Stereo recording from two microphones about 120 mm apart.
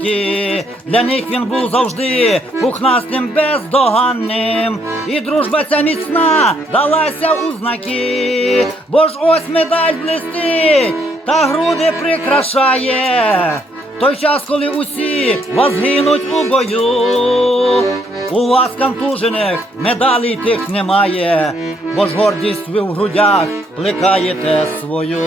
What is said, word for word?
Для них він був завжди пухнастим, бездоганним. І дружба ця міцна далася у знаки. Бо ж ось медаль блистить та груди прикрашає той час, коли усі вас гинуть у бою. У вас контужених медалей тих немає, бо ж гордість ви в грудях плекаєте свою.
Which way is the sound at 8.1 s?
Centre (ahead or behind).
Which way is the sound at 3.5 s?
55° left (ahead or behind).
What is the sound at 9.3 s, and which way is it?
A man's voice, 55° left (ahead or behind).